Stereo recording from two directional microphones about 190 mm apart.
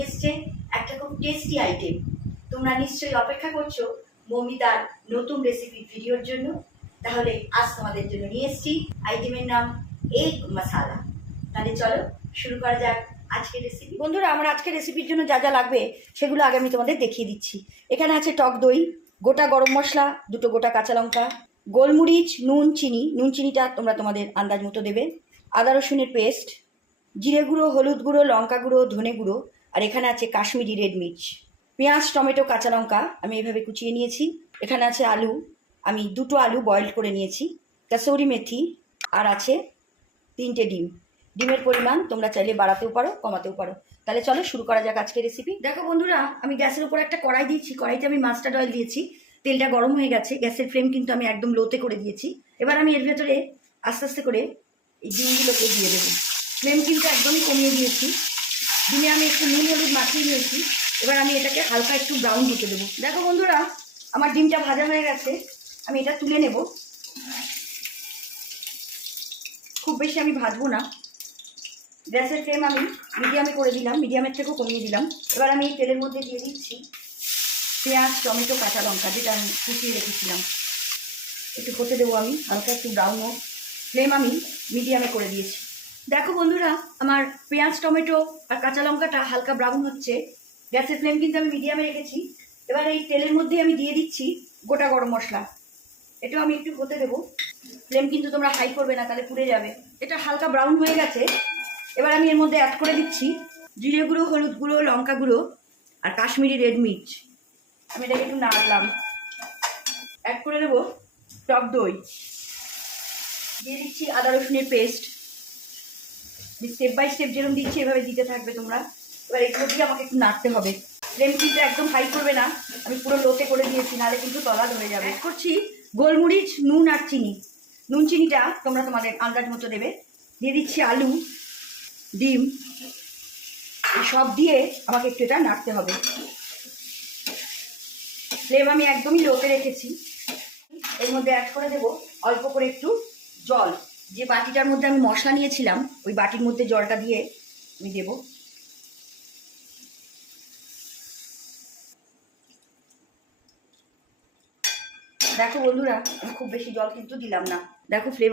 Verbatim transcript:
এসছে একটা খুব টেস্টি আইটেম। তোমরা নিশ্চয়ই অপেক্ষা করছো মৌমিতার নতুন রেসিপি ভিডিওর জন্য। তাহলে আজ তোমাদের জন্য নিয়ে এসছি আইটেমের নাম এগ মশালা। তাহলে চলো শুরু করা যাক আজকের রেসিপি। বন্ধুরা, আমার আজকের রেসিপির জন্য যা যা লাগবে সেগুলো আগে আমি তোমাদের দেখিয়ে দিচ্ছি। এখানে আছে টক দই, গোটা গরম মশলা, দুটো গোটা কাঁচা লঙ্কা, গোলমরিচ, নুন, চিনি। নুন চিনিটা তোমরা তোমাদের আন্দাজ মতো দেবে। আদা রসুনের পেস্ট, জিরে গুঁড়ো, হলুদ গুঁড়ো, লঙ্কা গুঁড়ো, ধনে গুঁড়ো, আর এখানে আছে কাশ্মীরি রেড মির্চ। পেঁয়াজ, টমেটো, কাঁচা লঙ্কা আমি এইভাবে কুচিয়ে নিয়েছি। এখানে আছে আলু, আমি দুটো আলু বয়েল করে নিয়েছি। কাসুরি মেথি, আর আছে তিনটে ডিম। ডিমের পরিমাণ তোমরা চাইলে বাড়াতেও পারো, কমাতেও পারো। তাহলে চলো শুরু করা যাক আজকের রেসিপি। দেখো বন্ধুরা, আমি গ্যাসের উপর একটা কড়াই দিয়েছি। কড়াইতে আমি মাস্টার্ড অয়েল দিয়েছি। তেলটা গরম হয়ে গেছে। গ্যাসের ফ্লেম কিন্তু আমি একদম লোতে করে দিয়েছি। এবার আমি এর ভেতরে আস্তে আস্তে করে এই ডিমগুলোকে দিয়ে দেবো। ফ্লেম কিন্তু একদমই কমিয়ে দিয়েছি। ডিমে আমি একটু নুন হলুদ মাখিয়ে নিয়েছি। এবার আমি এটাকে হালকা একটু ব্রাউন দিতে দেবো। দেখো বন্ধুরা, আমার ডিমটা ভাজা হয়ে গেছে। আমি এটা তুলে নেব। খুব বেশি আমি ভাজবো না। গ্যাসের ফ্লেম আমি মিডিয়ামে করে দিলাম, মিডিয়ামের থেকেও কমিয়ে দিলাম। এবার আমি এই তেলের মধ্যে দিয়ে দিচ্ছি পেঁয়াজ, টমেটো, কাঁচা লঙ্কা, যেটা আমি কুচিয়ে রেখেছিলাম। একটু হতে দেবো আমি, হালকা একটু ব্রাউন হোক। ফ্লেম আমি মিডিয়ামে করে দিয়েছি। দেখো বন্ধুরা, আমার পেঁয়াজ, টমেটো আর কাঁচা লঙ্কাটা হালকা ব্রাউন হচ্ছে। গ্যাসের ফ্লেম কিন্তু আমি মিডিয়ামে রেখেছি। এবার এই তেলের মধ্যে আমি দিয়ে দিচ্ছি গোটা গরম মশলা। এটাও আমি একটু হতে দেবো। ফ্লেম কিন্তু তোমরা হাই করবে না, তাহলে পুড়ে যাবে। এটা হালকা ব্রাউন হয়ে গেছে। এবার আমি এর মধ্যে অ্যাড করে দিচ্ছি জিরে গুঁড়ো, হলুদ গুঁড়ো, লঙ্কা গুঁড়ো আর কাশ্মীরি রেড মির্চ। আমি এটাকে একটু নাড়লাম। অ্যাড করে দেবো টক দই। দিয়ে দিচ্ছি আদা রসুনের পেস্ট। স্টেপ বাই স্টেপ যেরকম দিচ্ছি এভাবে দিতে থাকবে তোমরা। এবার এগুলো দিয়ে আমাকে একটু নাড়তে হবে। ফ্লেম কিন্তু একদম হাই করবে না, আমি পুরো লোতে করে দিয়েছি, নাহলে কিন্তু তলা ধরে যাবে। অ্যাড করছি গোলমরিচ, নুন আর চিনি। নুন চিনিটা তোমরা তোমাদের আন্দাজ মতো দেবে। দিয়ে দিচ্ছি আলু, ডিম, সব দিয়ে আমাকে একটু এটা নাড়তে হবে। ফ্লেম আমি একদমই লোতে রেখেছি। এর মধ্যে অ্যাড করে দেবো অল্প করে একটু জল। যে বাটিটার মধ্যে আমি মশলা নিয়েছিলাম ওই বাটির মধ্যে জলটা দিয়ে আমি দেব। দেখো বন্ধুরা, আমি খুব বেশি জল কিন্তু দিলাম না। দেখো ফ্লেম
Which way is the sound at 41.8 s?
40° right (ahead or behind).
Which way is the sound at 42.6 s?
15° right (ahead or behind).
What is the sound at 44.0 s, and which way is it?
Speech, centre (ahead or behind).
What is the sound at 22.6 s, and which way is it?
Speech, 25° right (ahead or behind).